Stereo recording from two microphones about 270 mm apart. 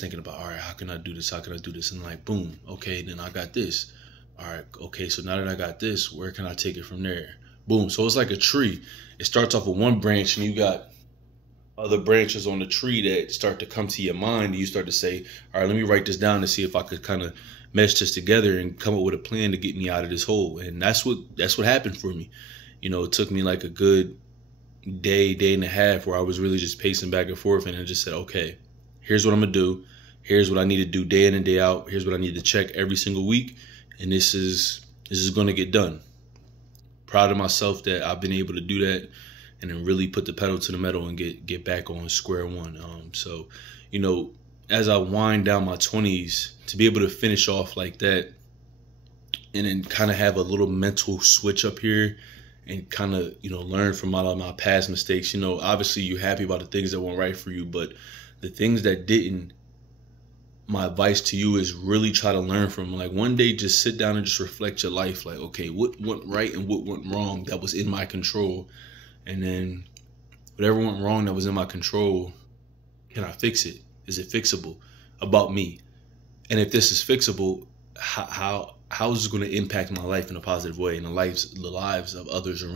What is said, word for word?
thinking about, all right, how can I do this? How can I do this? And like, boom, okay, then I got this. All right, okay, so now that I got this, where can I take it from there? Boom. So it's like a tree. It starts off with one branch, and you got other branches on the tree that start to come to your mind. And you start to say, all right, let me write this down to see if I could kind of mesh this together and come up with a plan to get me out of this hole. And that's what that's what happened for me. You know, it took me like a good day, day and a half where I was really just pacing back and forth, and I just said, okay, here's what I'm gonna do. Here's what I need to do day in and day out. Here's what I need to check every single week. And this is this is gonna get done. Proud of myself that I've been able to do that and then really put the pedal to the metal and get get back on square one. Um, so, you know, as I wind down my twenties, to be able to finish off like that and then kind of have a little mental switch up here and kind of, you know, learn from all of my past mistakes. You know, obviously you're happy about the things that went right for you, but the things that didn't, my advice to you is really try to learn from. Like, one day just sit down and just reflect your life. Like, okay, what went right and what went wrong that was in my control? And then whatever went wrong that was in my control, can I fix it? Is it fixable about me? And if this is fixable, how how, how is it going to impact my life in a positive way and the lives the lives of others around?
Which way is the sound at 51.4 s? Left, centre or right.
Centre.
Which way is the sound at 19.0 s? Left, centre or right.
Centre.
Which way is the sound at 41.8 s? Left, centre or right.
Centre.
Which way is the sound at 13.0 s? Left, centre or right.
Right.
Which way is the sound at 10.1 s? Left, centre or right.
Right.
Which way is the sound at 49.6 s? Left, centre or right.
Centre.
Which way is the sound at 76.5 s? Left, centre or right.
Centre.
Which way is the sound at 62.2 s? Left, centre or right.
Centre.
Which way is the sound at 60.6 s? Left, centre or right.
Centre.